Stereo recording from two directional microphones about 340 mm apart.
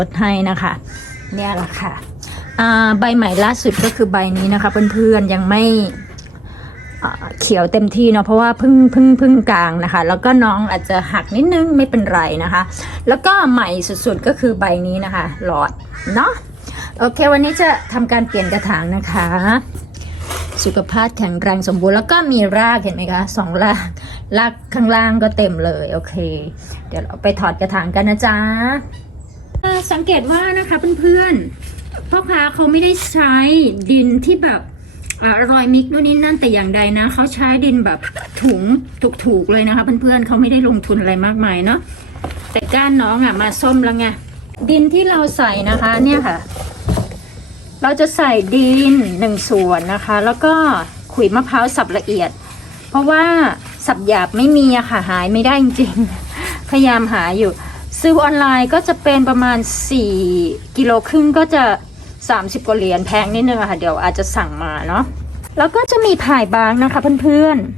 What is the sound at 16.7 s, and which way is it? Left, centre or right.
A woman's voice, centre.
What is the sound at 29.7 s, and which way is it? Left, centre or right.
Speech, right.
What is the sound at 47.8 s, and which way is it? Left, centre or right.
A woman's voice, centre.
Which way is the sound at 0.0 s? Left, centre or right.
Centre.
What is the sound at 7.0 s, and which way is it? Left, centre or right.
A woman's voice, centre.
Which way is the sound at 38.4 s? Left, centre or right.
Right.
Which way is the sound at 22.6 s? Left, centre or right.
Centre.